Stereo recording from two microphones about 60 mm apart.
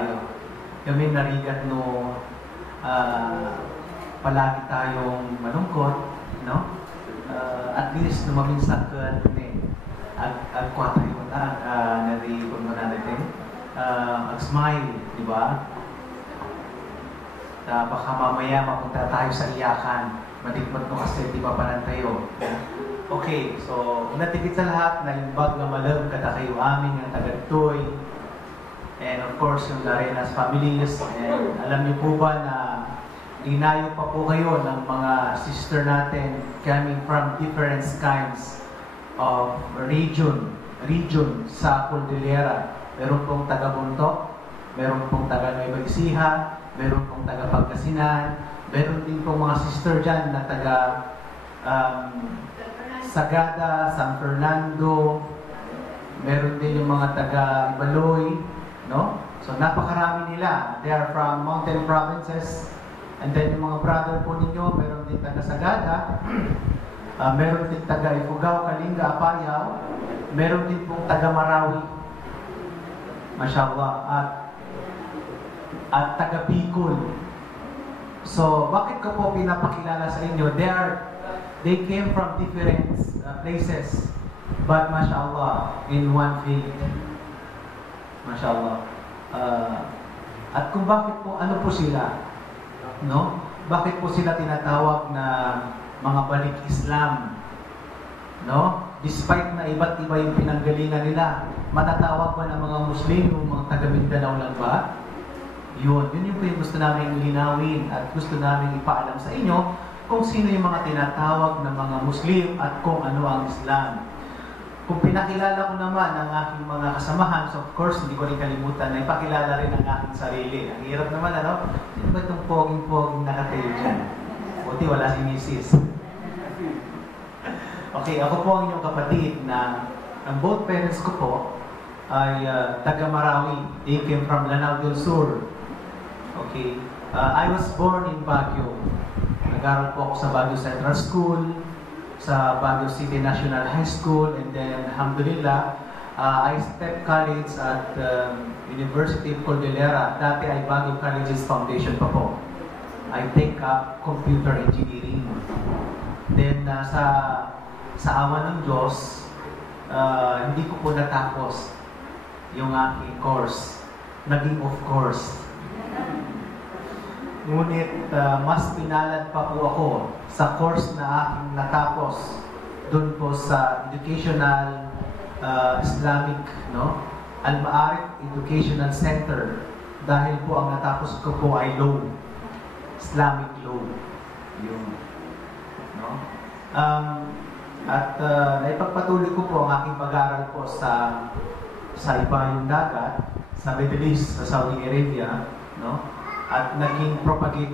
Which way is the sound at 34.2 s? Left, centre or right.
Centre.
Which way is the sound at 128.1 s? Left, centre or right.
Centre.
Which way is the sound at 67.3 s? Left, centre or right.
Centre.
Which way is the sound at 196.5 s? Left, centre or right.
Centre.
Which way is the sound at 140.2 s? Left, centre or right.
Centre.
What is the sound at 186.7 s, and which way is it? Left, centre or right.
A man's voice, centre.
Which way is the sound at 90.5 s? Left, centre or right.
Centre.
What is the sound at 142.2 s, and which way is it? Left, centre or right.
Speech, centre.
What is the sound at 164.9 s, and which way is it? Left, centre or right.
Speech, right.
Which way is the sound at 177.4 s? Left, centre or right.
Centre.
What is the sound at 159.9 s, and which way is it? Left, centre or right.
Speech, centre.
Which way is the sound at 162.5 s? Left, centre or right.
Centre.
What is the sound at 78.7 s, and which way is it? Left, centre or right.
A man's voice, right.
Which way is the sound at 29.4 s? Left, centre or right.
Centre.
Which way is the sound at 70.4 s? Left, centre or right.
Centre.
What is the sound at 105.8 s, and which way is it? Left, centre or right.
Speech, centre.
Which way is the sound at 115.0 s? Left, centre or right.
Centre.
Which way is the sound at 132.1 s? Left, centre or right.
Right.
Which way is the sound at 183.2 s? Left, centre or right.
Centre.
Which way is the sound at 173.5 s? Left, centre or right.
Centre.